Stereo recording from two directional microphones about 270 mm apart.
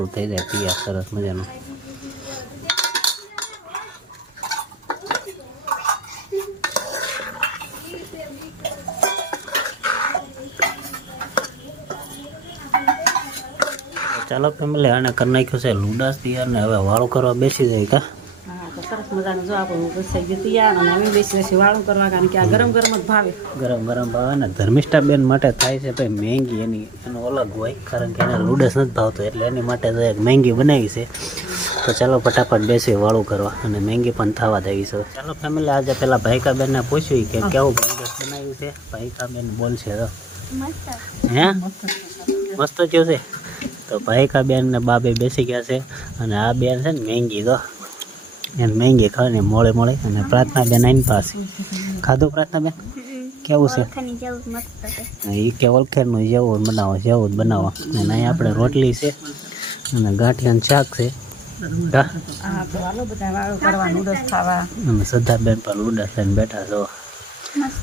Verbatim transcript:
થઈ જાય તૈયાર સરસ મજાનું. ચાલો ફેમિલી, આને કરી નાખ્યો છે લુડાસ તૈયાર ને હવે વાળું કરવા બેસી જાય કા. હા તો સરસ મજાનું જો આપણું બેસાઈ ગયું તૈયાર અને અમે બેસી બેસી વાળું કરવા, કારણ કે આ ગરમ ગરમ જ ભાવે. ગરમ ગરમ ભાવે ને ધર્મિષ્ઠા બેન માટે થાય છે ભાઈ મેંગી, એની એનો અલગ હોય, કારણ કે એને લુડાસ નથી ભાવતો એટલે એની માટે તો એક મેંગી બનાવી છે. તો ચાલો ફટાફટ બેસી વાળું કરવા અને મેંગી પણ થવા દેવી છે. ચાલો ફેમિલી, આજે પેલા ભાઈકા બેનને પૂછ્યું કે કેવું લુડાસ બનાવ્યું છે. ભાઈકા બેન બોલશે તો હે મસ્ત થયું છે. તો ભાઈકા બેન ને બાબે બેસી ગયા છે અને આ બેન છે ને મેંગી તો એને મેંગી ખાવાની મોળે મોળે. અને પ્રાર્થના બેન આની પાસે ખાધું. પ્રાર્થના બેન કેવું છે? એ કે ઓળખેરનું જેવું બનાવો જેવું જ બનાવો. અને અહીં આપણે રોટલી છે અને ગાંઠિયાનું શાક છે. અને સદાબેન પર લુડાસ લઈને બેઠા છો.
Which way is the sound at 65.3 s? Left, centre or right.
Centre.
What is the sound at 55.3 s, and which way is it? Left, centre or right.
Speech, centre.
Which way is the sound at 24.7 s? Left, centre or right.
Centre.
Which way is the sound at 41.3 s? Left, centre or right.
Centre.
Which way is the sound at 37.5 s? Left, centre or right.
Centre.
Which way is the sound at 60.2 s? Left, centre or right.
Centre.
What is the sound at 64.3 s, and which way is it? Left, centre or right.
Speech, centre.